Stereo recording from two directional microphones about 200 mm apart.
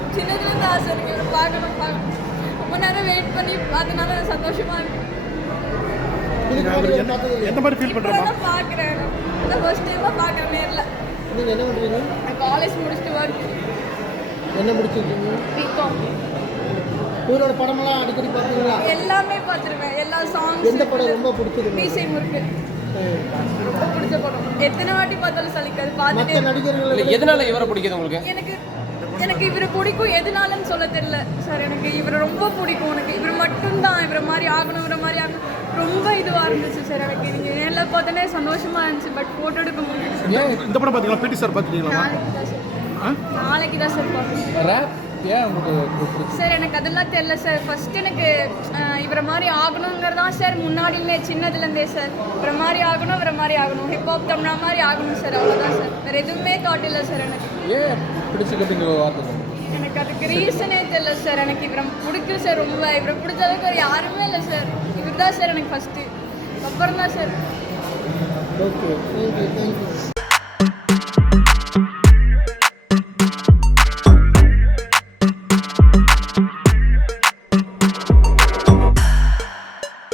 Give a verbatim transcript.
சின்னதுலேருந்து ஆசை இருக்கு பார்க்கணும் பார்க்கணும் ரொம்ப நேரம் வெயிட் பண்ணி அதனால சந்தோஷமா இருக்கு. எந்த மாதிரி ஃபீல் பண்றீங்க? பார்க்குறேன் இந்த ஃபர்ஸ்ட் டைமாக பார்க்குறேன் நேரில். நீங்கள் என்ன பண்ணுறீங்க? நான் காலேஜ் முடிச்சுட்டு ஒர்க். என்ன முடிச்சிருக்கீங்க? பிகாம். இவரோட படமெல்லாம் அடிக்கடி பார்த்துருங்களா? எல்லாமே பார்த்துருவேன், எல்லா சாங்ஸ். எந்த படம் ரொம்ப பிடிச்சிருக்கு? மீசை முறுக்கு ரொம்ப பிடிச்ச படம். எத்தனை வாட்டி பார்த்தாலும் சலிக்காது. பார்த்துட்டு நடிகர்கள் எதனால இவரை பிடிக்குது உங்களுக்கு? எனக்கு எனக்கு இவரை பிடிக்கும் எதனாலன்னு சொல்ல தெரியல சார். எனக்கு இவரை ரொம்ப பிடிக்கும். எனக்கு இவர் மட்டும்தான் இவரை மாதிரி ஆகணும் இவரை மாதிரி ஆகணும் ரொம்ப இதுவாக இருந்துச்சு சார். எனக்கு நீங்கள் நேரில் பார்த்தோன்னே சந்தோஷமாக இருந்துச்சு. பட் ஃபோட்டோ எடுக்க முடியும். இந்த படம் பார்த்தீங்களா? பிடி சார் பார்த்துட்டீங்களா? நாளைக்கு தான் சார் பார்க்கணும் சார். எனக்கு அதெல்லாம் தெரியல சார். ஃபர்ஸ்ட் எனக்கு இவரை மாதிரி ஆகணுங்கிறதான் சார் முன்னாடியிலே சின்னதுலேருந்தே சார். இவரை மாதிரி ஆகணும் இவரை மாதிரி ஆகணும் ஹிப்ஹாப் தமிழா மாதிரி ஆகணும் சார். அவ்வளோதான் சார். வேறு எதுவுமே தாட் இல்லை சார். எனக்கு எனக்கு அதுக்கு ரீசனே தெரியல சார். எனக்கு இவரை பிடிக்கும் சார் ரொம்ப. இவரை பிடிச்ச அளவுக்கு யாருமே இல்லை சார். இவர் தான் சார் எனக்கு ஃபஸ்ட்டு. அப்புறம் தான் சார். Okay thank you thank you.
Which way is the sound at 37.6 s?
15° left (ahead or behind).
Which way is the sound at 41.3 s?
Centre (ahead or behind).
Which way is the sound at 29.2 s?
15° left (ahead or behind).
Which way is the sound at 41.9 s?
15° left (ahead or behind).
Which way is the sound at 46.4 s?
15° left (ahead or behind).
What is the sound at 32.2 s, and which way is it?
Speech, 15° left (ahead or behind).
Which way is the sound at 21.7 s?
15° left (ahead or behind).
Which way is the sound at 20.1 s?
15° left (ahead or behind).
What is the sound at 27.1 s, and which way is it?
A man's voice, centre (ahead or behind).